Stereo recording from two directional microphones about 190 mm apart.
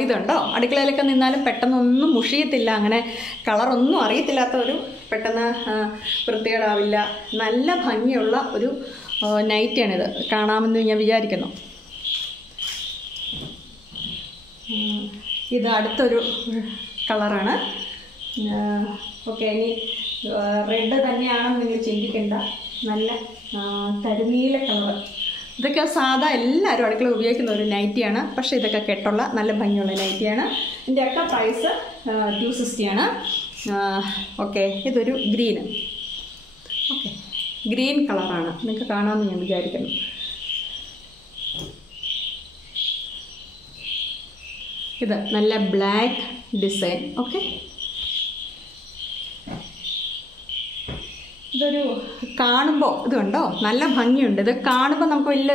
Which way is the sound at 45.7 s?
5° left (ahead or behind).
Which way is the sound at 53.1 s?
Centre (ahead or behind).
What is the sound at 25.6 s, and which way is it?
A woman's voice, 5° right (ahead or behind).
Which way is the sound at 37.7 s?
Centre (ahead or behind).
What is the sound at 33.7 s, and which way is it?
Speech, centre (ahead or behind).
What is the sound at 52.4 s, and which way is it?
A woman's voice, 20° right (ahead or behind).